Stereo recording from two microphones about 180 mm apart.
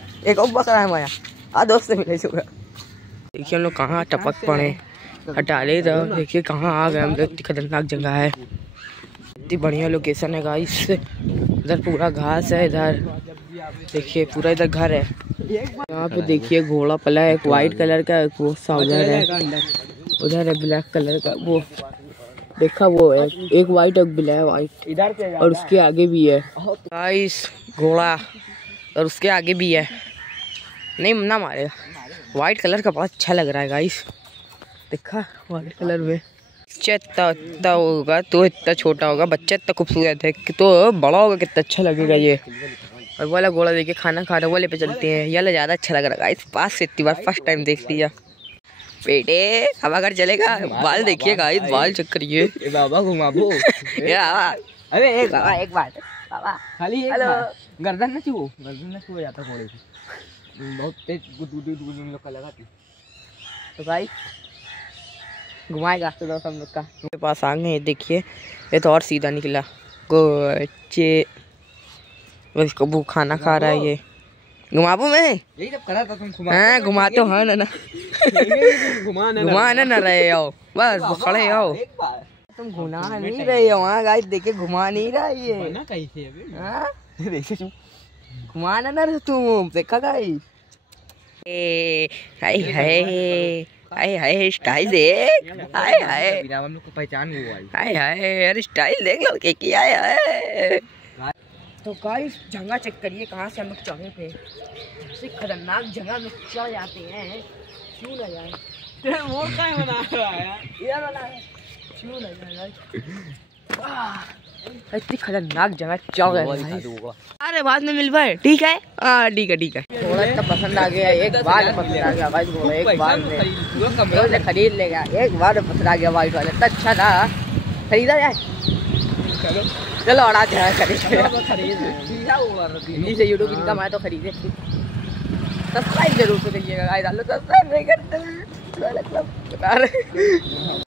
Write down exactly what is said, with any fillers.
एक और बकरा है माया आ दोस्त से मिले छूगा। देखिए हम लोग कहाँ टपक पड़े हटा ले तो देखिए कहाँ आ गए हम लोग। इतनी खतरनाक जगह है, इतनी बढ़िया लोकेशन है गाइस। इधर पूरा घास है, इधर देखिए पूरा इधर घर है। यहाँ पे देखिए घोड़ा पला है, एक वाइट कलर का, एक वो साउदर है, उधर है ब्लैक कलर का। वो देखा वो है एक वाइट और ब्लैक वाइट इधर, और उसके आगे भी है गाइस घोड़ा, और उसके आगे भी है। नहीं ना मारेगा, वाइट कलर का बहुत अच्छा लग रहा है गाइस। देखा वाइट कलर में बच्चा इतना इतना होगा तो इतना छोटा होगा, बच्चा इतना खूबसूरत है कि तो बड़ा होगा कितना अच्छा लगेगा ये। और वाला घोड़ा देखिए खाना खा रहा है, वाले पे चलते हैं। ये ज़्यादा अच्छा लग रहा है गाइस, पास से इतनी बार फर्स्ट टाइम देख लिया। बेटे अब अगर चलेगा बाल देखिए गाइस, बाल चेक करिए। बाबा घुमाबो अरे एक बाबा एक बार बाबा खाली एक गर्दन न छुओ, गर्दन न छुओ जाता घोड़े की, बहुत तेज गुदगुदी गुदगुदी लोग का लगाती। तो गाइस घुमाएगा तो दोस्त हम लोग का मेरे पास आ गए। देखिए ये तो और सीधा निकला गोचे, इसको वो खाना खा रहा है। ये घुमाबू मैं यही जब करा था तुम घुमा हां घुमाते हो ना ना घुमा ना घुमा ना रहे हो, बस खड़े हो तुम घुमा नहीं रहे हो। हां गाइस देखिए घुमा नहीं रहा ये बना कैसे अभी। हां देखिए घुमा ना ना तुम देखा गाइस। ए हाय हाय हाय हाय स्टाइल देख, हाय हाय बिना हम लोग को पहचान हुआ है। हाय हाय अरे स्टाइल देख लो क्या किया है। तो गाइस जगह चेक करिए कहाँ से हम लोग चढ़े थे। ऐसे खतरनाक जगह में चढ़ जाते हैं, क्यों ना जाए। तेरा मोड़ का है बना रहा है यार, बना है क्यों ना जाए। इतनी खतरनाक जगह चढ़ गए। अरे बाद में मिल भाई, ठीक है हाँ ठीक है ठीक है। घोड़ा इतना पसंद आ गया, एक बार पसंद आ गया भाई घोड़ा, एक बार में खरीद लेगा, एक बार में पसंद आ गया वाइट वाला, इतना अच्छा था खरीदा जाए। चलो चलो और आज हिंदी से यूट्यूब इनकम आया तो खरीदे। सब्सक्राइब जरूर से करिएगा, डालो सब्सक्राइब नहीं करते।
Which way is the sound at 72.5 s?
5° left (ahead or behind).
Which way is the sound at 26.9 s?
5° left (ahead or behind).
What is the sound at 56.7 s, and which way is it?
A woman's voice, 25° left (ahead or behind).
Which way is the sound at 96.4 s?
85° left.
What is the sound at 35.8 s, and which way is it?
Speech, centre (ahead or behind).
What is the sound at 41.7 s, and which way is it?
Speech, 40° left (ahead or behind).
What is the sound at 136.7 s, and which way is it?
Speech, 5° right (ahead or behind).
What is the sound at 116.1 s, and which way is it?
Speech, 25° left (ahead or behind).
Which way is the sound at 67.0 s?
15° left (ahead or behind).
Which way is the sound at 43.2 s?
5° left (ahead or behind).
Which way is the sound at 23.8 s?
30° left (ahead or behind).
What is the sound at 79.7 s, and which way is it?
Speech, 10° left (ahead or behind).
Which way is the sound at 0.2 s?
15° left (ahead or behind).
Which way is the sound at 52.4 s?
75° left (ahead or behind).